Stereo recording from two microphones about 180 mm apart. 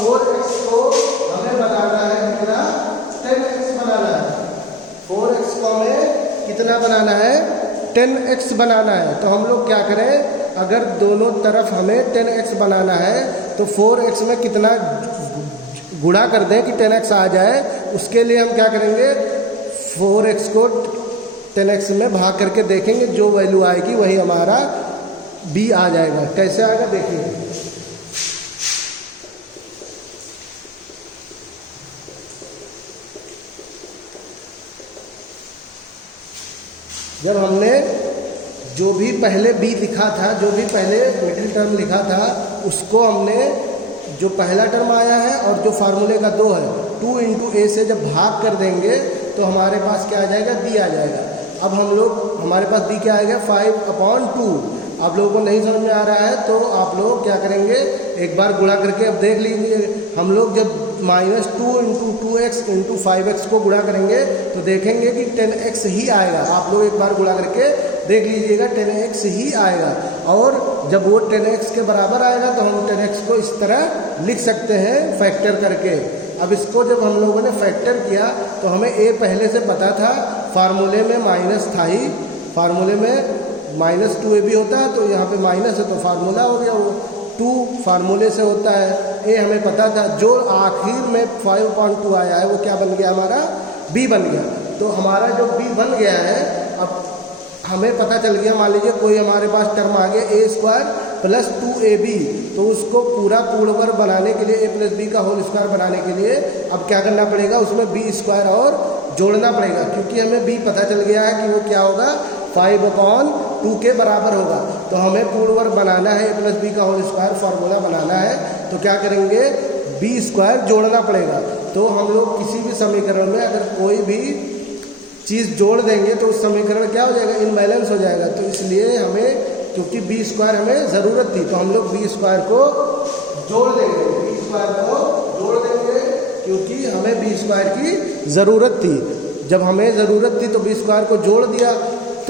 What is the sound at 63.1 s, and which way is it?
A man's voice, 45° right (ahead or behind).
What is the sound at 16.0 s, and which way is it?
Speech, 60° right (ahead or behind).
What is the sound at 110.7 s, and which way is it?
A man's voice, 55° right (ahead or behind).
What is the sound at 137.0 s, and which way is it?
A man's voice, 60° right (ahead or behind).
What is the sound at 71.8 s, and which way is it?
A man's voice, 55° right (ahead or behind).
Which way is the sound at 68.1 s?
55° right (ahead or behind).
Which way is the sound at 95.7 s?
55° right (ahead or behind).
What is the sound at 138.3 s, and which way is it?
A man's voice, 40° right (ahead or behind).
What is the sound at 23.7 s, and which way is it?
A woman's voice, 45° right (ahead or behind).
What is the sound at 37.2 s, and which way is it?
A woman's voice, 45° right (ahead or behind).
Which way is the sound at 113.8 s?
55° right (ahead or behind).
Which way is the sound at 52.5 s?
50° right (ahead or behind).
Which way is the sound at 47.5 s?
50° right (ahead or behind).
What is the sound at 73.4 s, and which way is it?
A man's voice, 50° right (ahead or behind).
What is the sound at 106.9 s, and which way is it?
A man's voice, 50° right (ahead or behind).